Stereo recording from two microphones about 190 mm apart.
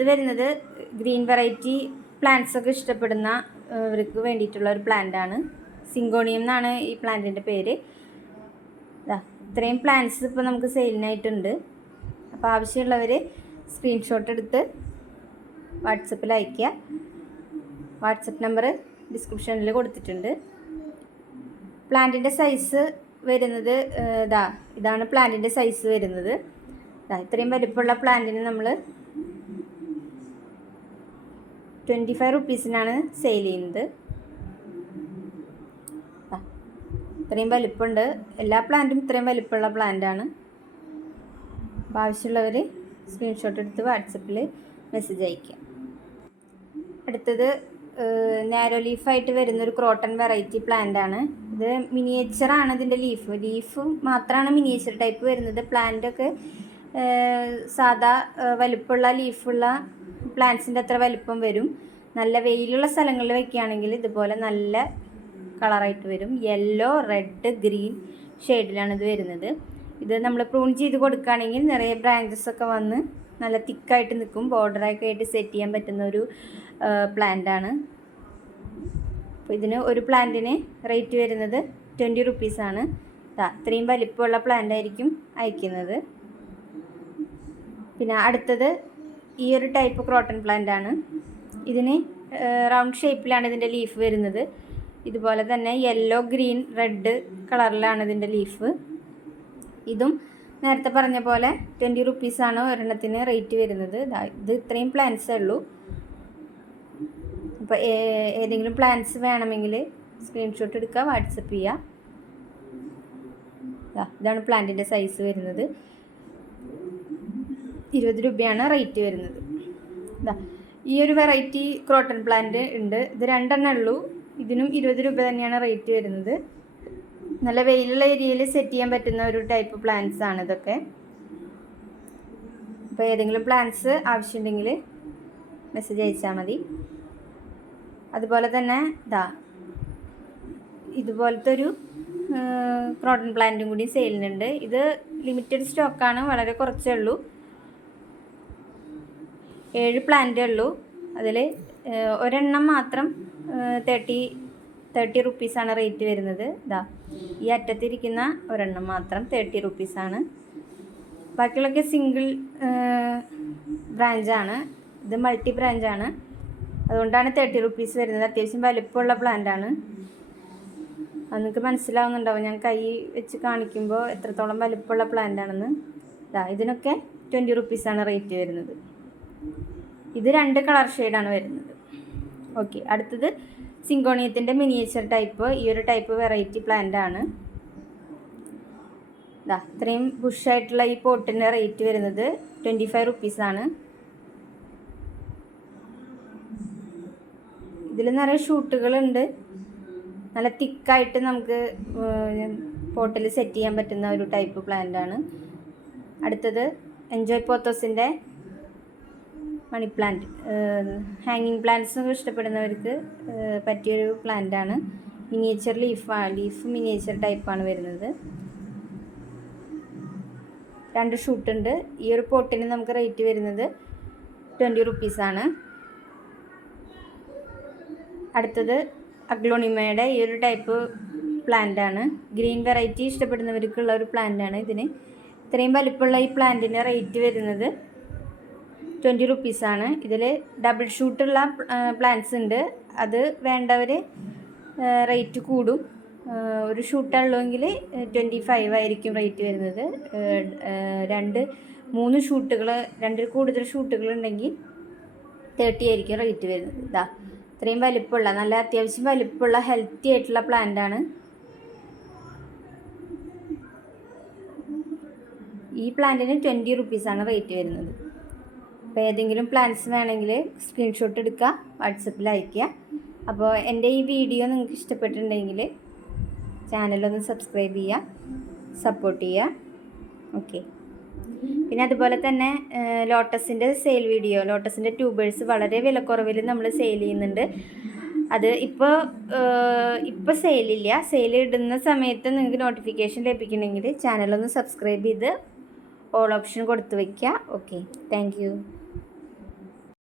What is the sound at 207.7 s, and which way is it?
A woman's voice, 15° right (ahead or behind).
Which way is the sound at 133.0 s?
20° right (ahead or behind).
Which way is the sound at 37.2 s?
20° right (ahead or behind).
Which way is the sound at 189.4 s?
15° right (ahead or behind).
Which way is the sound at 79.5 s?
15° right (ahead or behind).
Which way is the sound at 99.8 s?
15° right (ahead or behind).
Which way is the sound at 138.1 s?
15° right (ahead or behind).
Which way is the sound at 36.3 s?
20° right (ahead or behind).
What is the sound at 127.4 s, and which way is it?
A woman's voice, 15° right (ahead or behind).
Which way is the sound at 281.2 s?
10° right (ahead or behind).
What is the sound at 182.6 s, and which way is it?
A woman's voice, 10° right (ahead or behind).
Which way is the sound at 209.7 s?
10° right (ahead or behind).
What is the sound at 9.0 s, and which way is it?
A woman's voice, 10° right (ahead or behind).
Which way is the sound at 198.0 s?
15° right (ahead or behind).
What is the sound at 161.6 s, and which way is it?
A woman's voice, 10° right (ahead or behind).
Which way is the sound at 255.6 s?
15° right (ahead or behind).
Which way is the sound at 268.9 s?
20° right (ahead or behind).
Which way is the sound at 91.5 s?
15° right (ahead or behind).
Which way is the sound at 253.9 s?
15° right (ahead or behind).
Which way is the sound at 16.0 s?
15° right (ahead or behind).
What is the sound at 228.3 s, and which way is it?
A woman's voice, 15° right (ahead or behind).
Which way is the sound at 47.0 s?
15° right (ahead or behind).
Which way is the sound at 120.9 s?
15° right (ahead or behind).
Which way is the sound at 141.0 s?
15° right (ahead or behind).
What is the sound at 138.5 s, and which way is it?
A woman's voice, 15° right (ahead or behind).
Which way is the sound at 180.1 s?
15° right (ahead or behind).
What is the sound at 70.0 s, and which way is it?
A woman's voice, 10° right (ahead or behind).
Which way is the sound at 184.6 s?
15° right (ahead or behind).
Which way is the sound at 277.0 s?
20° right (ahead or behind).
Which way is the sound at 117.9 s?
15° right (ahead or behind).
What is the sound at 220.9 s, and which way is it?
A woman's voice, 15° right (ahead or behind).